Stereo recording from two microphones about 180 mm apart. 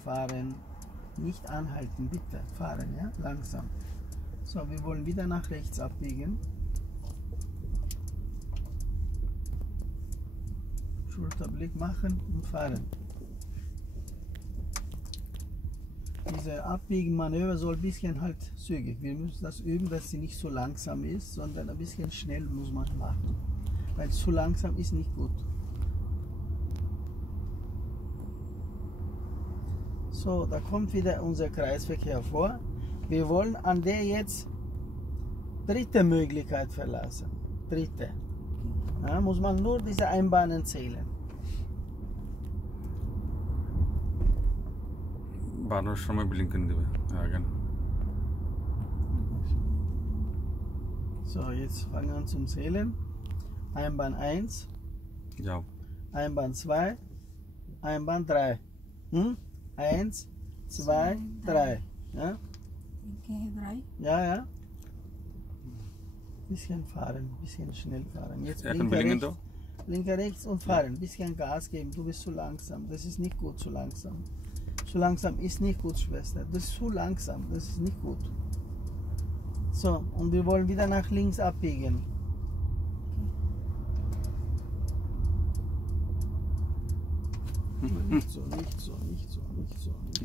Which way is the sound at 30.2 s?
50° left (ahead or behind).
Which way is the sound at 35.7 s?
40° left (ahead or behind).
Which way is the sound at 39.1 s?
40° left (ahead or behind).